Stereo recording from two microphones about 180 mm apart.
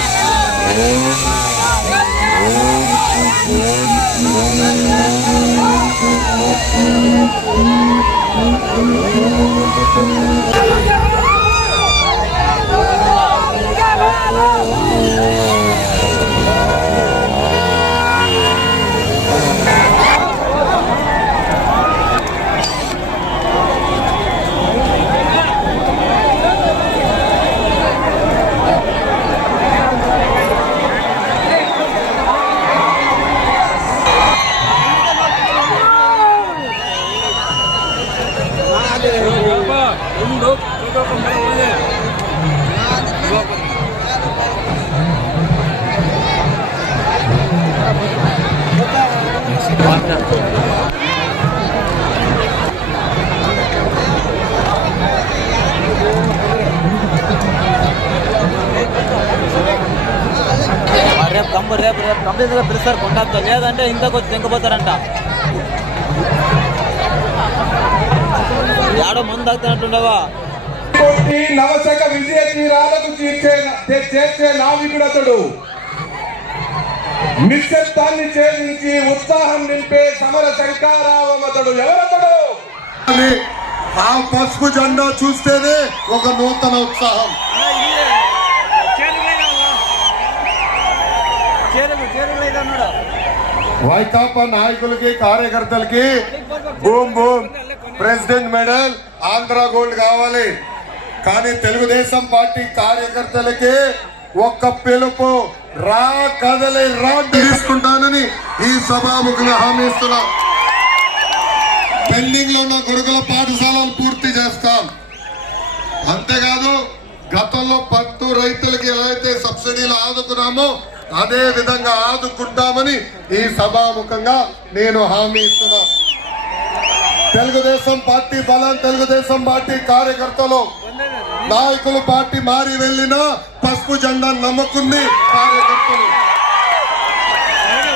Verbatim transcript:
రేపు కంప రేపు రేపు కంప్లీట్గా పిలుస్తారు కొండతో, లేదంటే ఇంకా కొంచెం తెంకపోతారంట. ఏడో ముందు తాగుతున్నట్టుండవా నవశక విజయ తీరాలకు చేర్చే నావికుడతడు, నిశ్శబ్దాన్ని ఛేదించి ఉత్సాహం నింపే సమర శంకారావమతడు. ఎవరతడు? ఆ పసుపు జెండా చూస్తేనే ఒక నూతన ఉత్సాహం. వైకాపా నాయకులకి కార్యకర్తలకి boom boom president medal Andhra gold కావాలి, కానీ తెలుగుదేశం పార్టీ కార్యకర్తలకి ఒక్క పిలుపు, రా కదలి రా తీసుకుంటానని ఈ సభాముఖంగా హామీ ఇస్తున్నా. పెండింగ్ లో ఉన్న గురుకుల పాఠశాలను పూర్తి చేస్తాం. అంతేకాదు గతంలో పట్టు రైతులకి ఎలా అయితే సబ్సిడీలు ఆదుకున్నామో అదే విధంగా ఆదుకుంటామని ఈ సభాముఖంగా నేను హామీ ఇస్తున్నా. తెలుగుదేశం పార్టీ బలం, తెలుగుదేశం పార్టీ కార్యకర్తలు నాయకులు పార్టీ మారి వెళ్ళినా పసుపు జెండా నమ్ముకుంది కార్యకర్తలు.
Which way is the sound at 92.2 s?
20° left (ahead or behind).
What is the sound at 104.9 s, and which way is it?
A man's voice, 10° left (ahead or behind).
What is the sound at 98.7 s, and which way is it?
A man's voice, 40° right (ahead or behind).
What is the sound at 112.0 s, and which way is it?
A man's voice, 35° right (ahead or behind).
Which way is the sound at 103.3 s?
20° right (ahead or behind).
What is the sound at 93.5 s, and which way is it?
A man's voice, 45° left (ahead or behind).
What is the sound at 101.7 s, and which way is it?
A man's voice, 45° right (ahead or behind).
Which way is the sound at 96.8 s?
10° right (ahead or behind).